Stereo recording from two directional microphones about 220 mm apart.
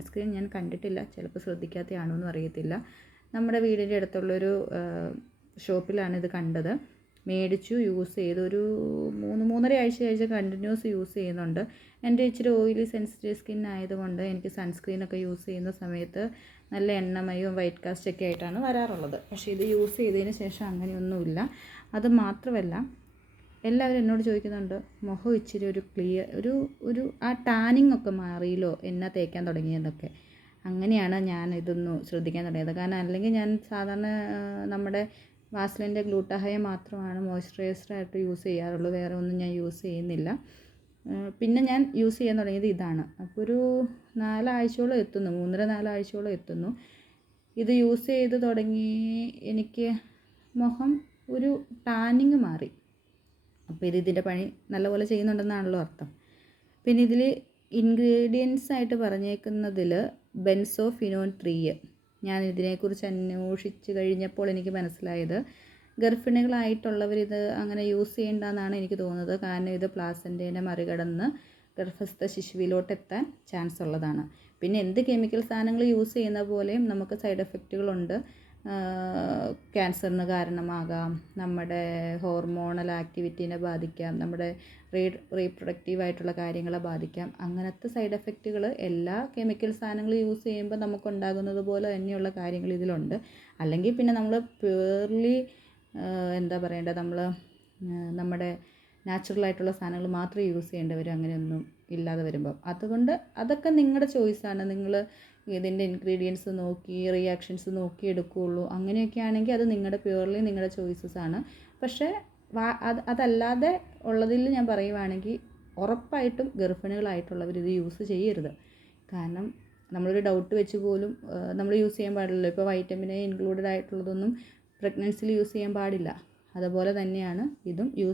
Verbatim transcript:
Screen ഞാൻ കണ്ടിട്ടില്ല, ചിലപ്പോൾ ശ്രദ്ധിക്കാത്തയാണോ എന്ന് അറിയത്തില്ല. നമ്മുടെ വീടിൻ്റെ അടുത്തുള്ളൊരു ഷോപ്പിലാണ് ഇത് കണ്ടത്. മേടിച്ചു, യൂസ് ചെയ്തു. ഒരു മൂന്ന് മൂന്നര ആഴ്ച ആഴ്ച കണ്ടിന്യൂസ് യൂസ് ചെയ്യുന്നുണ്ട്. എൻ്റെ ഇച്ചിരി ഓയിലി സെൻസിറ്റീവ് സ്കിൻ ആയതുകൊണ്ട് എനിക്ക് സൺസ്ക്രീനൊക്കെ യൂസ് ചെയ്യുന്ന സമയത്ത് നല്ല എണ്ണമയവും വൈറ്റ് കാസ്റ്റൊക്കെ ആയിട്ടാണ് വരാറുള്ളത്. പക്ഷേ ഇത് യൂസ് ചെയ്തതിന് ശേഷം അങ്ങനെയൊന്നുമില്ല. അത് മാത്രമല്ല, എല്ലാവരും എന്നോട് ചോദിക്കുന്നുണ്ട്, മുഖം ഇച്ചിരി ഒരു ക്ലിയർ ഒരു ഒരു ആ ടാനിങ് ഒക്കെ മാറിയല്ലോ എണ്ണ തേക്കാൻ തുടങ്ങിയതൊക്കെ. അങ്ങനെയാണ് ഞാൻ ഇതൊന്ന് ശ്രദ്ധിക്കാൻ തുടങ്ങിയത്. കാരണം അല്ലെങ്കിൽ ഞാൻ സാധാരണ നമ്മുടെ വാസ്ലിൻ്റെ ഗ്ലൂട്ടാഹയ മാത്രമാണ് മോയ്സ്ചറൈസറായിട്ട് യൂസ് ചെയ്യാറുള്ളൂ, വേറെ ഒന്നും ഞാൻ യൂസ് ചെയ്യുന്നില്ല. പിന്നെ ഞാൻ യൂസ് ചെയ്യാൻ തുടങ്ങിയത് ഇതാണ്. അപ്പോൾ ഒരു നാലാഴ്ചയോളം എത്തുന്നു, മൂന്നര നാലാഴ്ചയോളം എത്തുന്നു. ഇത് യൂസ് ചെയ്ത് തുടങ്ങി എനിക്ക് മുഖം ഒരു ടാനിങ് മാറി. അപ്പോൾ ഇത് ഇതിൻ്റെ പണി നല്ലപോലെ ചെയ്യുന്നുണ്ടെന്നാണല്ലോ അർത്ഥം. പിന്നെ ഇതിൽ ഇൻഗ്രീഡിയൻസ് ആയിട്ട് പറഞ്ഞേക്കുന്നതിൽ ബെൻസോഫിനോൺ ത്രീ. ഞാൻ ഇതിനെക്കുറിച്ച് അന്വേഷിച്ച് കഴിഞ്ഞപ്പോൾ എനിക്ക് മനസ്സിലായത് ഗർഭിണികളായിട്ടുള്ളവരിത് അങ്ങനെ യൂസ് ചെയ്യേണ്ടെന്നാണ് എനിക്ക് തോന്നുന്നത്. കാരണം ഇത് പ്ലാസൻ്റേനെ മറികടന്ന് ഗർഭസ്ഥ ശിശുവിലോട്ടെത്താൻ ചാൻസ് ഉള്ളതാണ്. പിന്നെ എന്ത് കെമിക്കൽ സാധനങ്ങൾ യൂസ് ചെയ്യുന്ന പോലെയും നമുക്ക് സൈഡ് എഫക്റ്റുകളുണ്ട്. ക്യാൻസറിന് കാരണമാകാം, നമ്മുടെ ഹോർമോണൽ ആക്ടിവിറ്റീനെ ബാധിക്കാം, നമ്മുടെ റീ റീപ്രൊഡക്റ്റീവായിട്ടുള്ള കാര്യങ്ങളെ ബാധിക്കാം. അങ്ങനത്തെ സൈഡ് എഫക്റ്റുകൾ എല്ലാ കെമിക്കൽ സാധനങ്ങൾ യൂസ് ചെയ്യുമ്പോൾ നമുക്കുണ്ടാകുന്നത് പോലെ തന്നെയുള്ള കാര്യങ്ങൾ ഇതിലുണ്ട്. അല്ലെങ്കിൽ പിന്നെ നമ്മൾ പ്യൂർലി എന്താ പറയേണ്ടത്, നമ്മൾ നമ്മുടെ നാച്ചുറലായിട്ടുള്ള സാധനങ്ങൾ മാത്രമേ യൂസ് ചെയ്യേണ്ടി വരും, അങ്ങനെയൊന്നും ഇല്ലാതെ വരുമ്പം. അതുകൊണ്ട് അതൊക്കെ നിങ്ങളുടെ ചോയ്സാണ്. നിങ്ങൾ ഇതിൻ്റെ ഇൻഗ്രീഡിയൻസ് നോക്കി റിയാക്ഷൻസ് നോക്കി എടുക്കുകയുള്ളൂ. അങ്ങനെയൊക്കെ ആണെങ്കിൽ അത് നിങ്ങളുടെ പ്യൂർലി നിങ്ങളുടെ ചോയ്സസ് ആണ്. പക്ഷേ അത് അതല്ലാതെ ഉള്ളതിൽ ഞാൻ പറയുവാണെങ്കിൽ ഉറപ്പായിട്ടും ഗർഭിണികളായിട്ടുള്ളവർ ഇത് യൂസ് ചെയ്യരുത്. കാരണം നമ്മളൊരു ഡൗട്ട് വെച്ച് പോലും നമ്മൾ യൂസ് ചെയ്യാൻ പാടില്ലല്ലോ. ഇപ്പോൾ വൈറ്റമിൻ എ ഇൻക്ലൂഡഡ് ആയിട്ടുള്ളതൊന്നും പ്രഗ്നൻസിയിൽ യൂസ് ചെയ്യാൻ പാടില്ല. അതുപോലെ തന്നെയാണ് ഇതും യൂസ്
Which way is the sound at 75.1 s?
Centre (ahead or behind).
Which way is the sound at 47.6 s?
Centre (ahead or behind).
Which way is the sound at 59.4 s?
Centre (ahead or behind).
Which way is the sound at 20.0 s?
15° right (ahead or behind).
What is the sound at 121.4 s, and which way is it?
A woman's voice, centre (ahead or behind).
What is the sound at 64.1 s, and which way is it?
A woman's voice, centre (ahead or behind).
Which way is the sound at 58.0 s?
35° left (ahead or behind).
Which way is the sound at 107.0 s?
Centre (ahead or behind).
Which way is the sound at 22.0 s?
5° left (ahead or behind).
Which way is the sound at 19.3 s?
30° right (ahead or behind).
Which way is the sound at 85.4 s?
Centre (ahead or behind).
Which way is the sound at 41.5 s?
Centre (ahead or behind).